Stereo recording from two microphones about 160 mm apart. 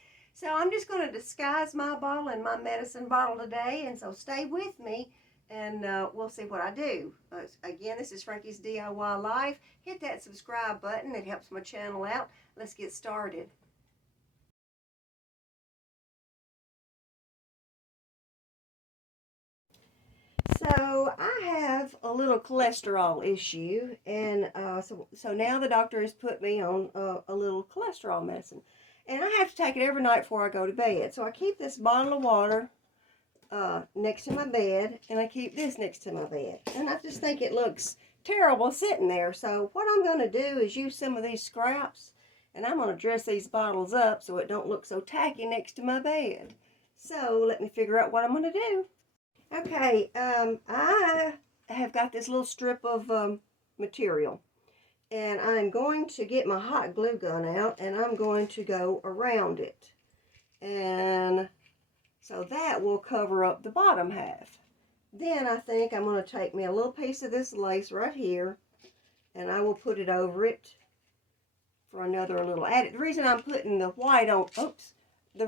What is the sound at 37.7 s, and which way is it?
Speech, 40° left (ahead or behind).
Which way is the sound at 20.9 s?
35° left (ahead or behind).